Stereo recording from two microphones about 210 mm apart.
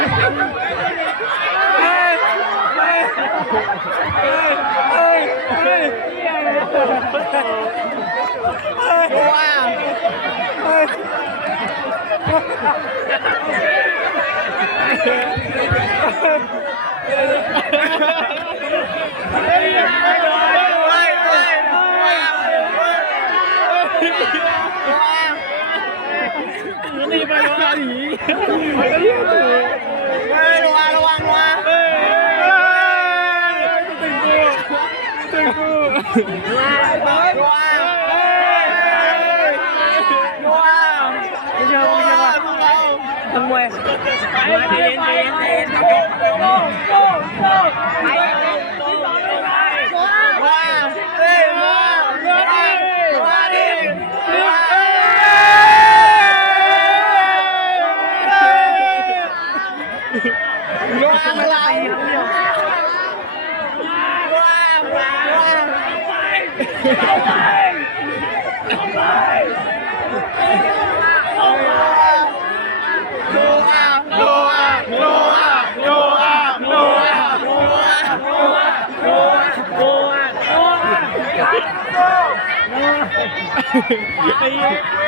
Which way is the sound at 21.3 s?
50° right (ahead or behind).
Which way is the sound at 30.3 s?
55° right (ahead or behind).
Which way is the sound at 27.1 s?
50° right (ahead or behind).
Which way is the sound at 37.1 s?
50° right (ahead or behind).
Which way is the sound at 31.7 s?
30° right (ahead or behind).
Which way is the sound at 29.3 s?
50° right (ahead or behind).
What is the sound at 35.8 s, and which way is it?
Chatter, 35° right (ahead or behind).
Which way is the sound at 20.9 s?
55° right (ahead or behind).